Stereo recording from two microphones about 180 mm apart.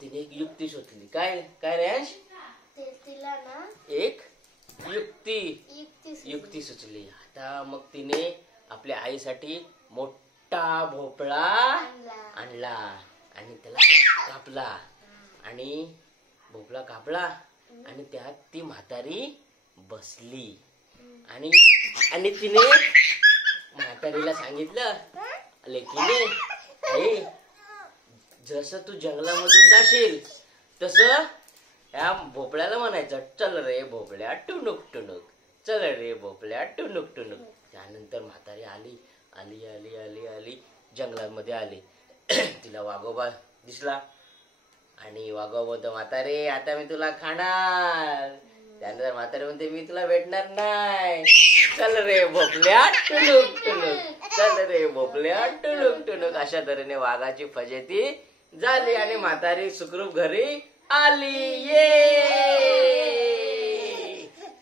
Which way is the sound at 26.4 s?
5° right (ahead or behind).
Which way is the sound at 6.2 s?
Centre (ahead or behind).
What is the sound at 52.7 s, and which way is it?
Speech, centre (ahead or behind).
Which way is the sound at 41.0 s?
5° right (ahead or behind).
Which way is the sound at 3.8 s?
5° right (ahead or behind).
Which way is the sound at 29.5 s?
5° right (ahead or behind).